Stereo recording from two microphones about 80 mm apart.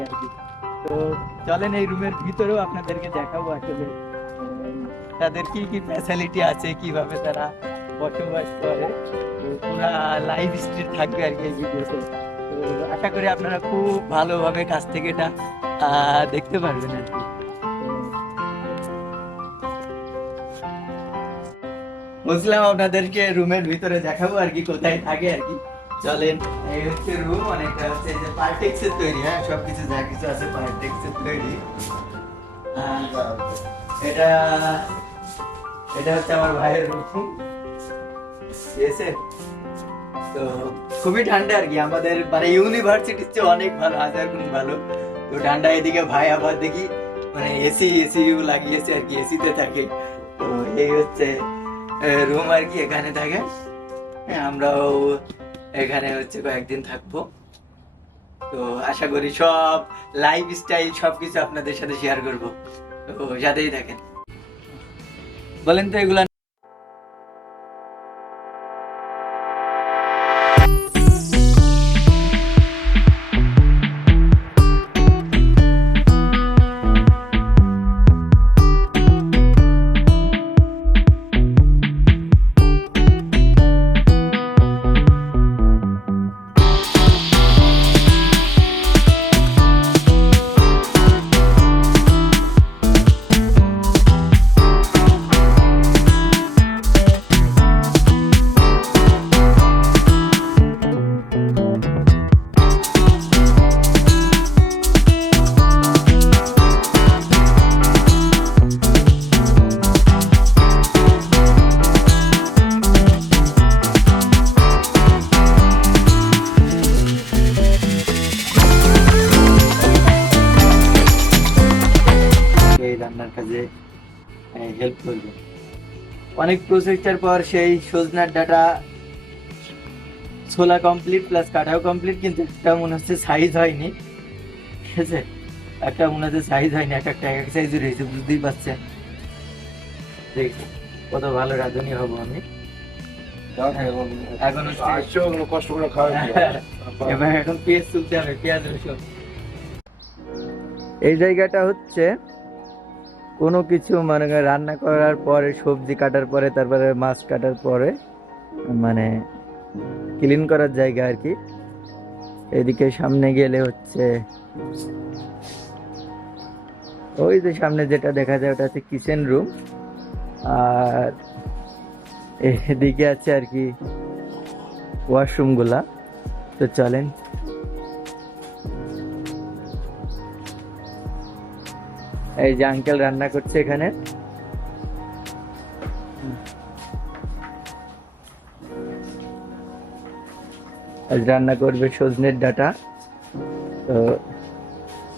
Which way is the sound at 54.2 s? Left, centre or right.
Left.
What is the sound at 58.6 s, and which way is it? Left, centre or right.
Speech, left.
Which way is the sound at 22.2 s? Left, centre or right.
Left.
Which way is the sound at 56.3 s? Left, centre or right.
Left.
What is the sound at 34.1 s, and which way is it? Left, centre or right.
Speech, right.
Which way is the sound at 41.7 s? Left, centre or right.
Left.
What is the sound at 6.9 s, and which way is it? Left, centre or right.
Speech, centre.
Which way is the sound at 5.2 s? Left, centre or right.
Centre.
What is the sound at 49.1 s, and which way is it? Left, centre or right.
Speech, left.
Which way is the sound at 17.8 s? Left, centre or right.
Left.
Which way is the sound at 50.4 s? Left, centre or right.
Centre.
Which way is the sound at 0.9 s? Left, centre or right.
Centre.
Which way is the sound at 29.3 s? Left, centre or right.
Right.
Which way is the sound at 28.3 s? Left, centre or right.
Centre.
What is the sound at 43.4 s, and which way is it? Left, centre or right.
Speech, centre.